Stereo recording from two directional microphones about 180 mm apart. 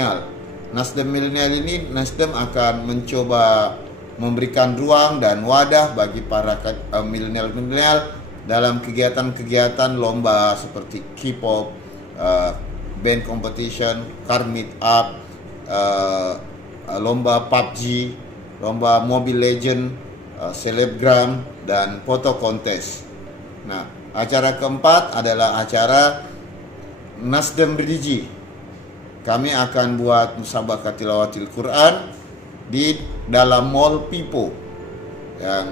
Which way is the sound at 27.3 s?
35° left (ahead or behind).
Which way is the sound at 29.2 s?
35° left (ahead or behind).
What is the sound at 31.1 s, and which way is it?
A man's voice, 35° left (ahead or behind).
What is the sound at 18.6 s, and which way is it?
A man's voice, 35° left (ahead or behind).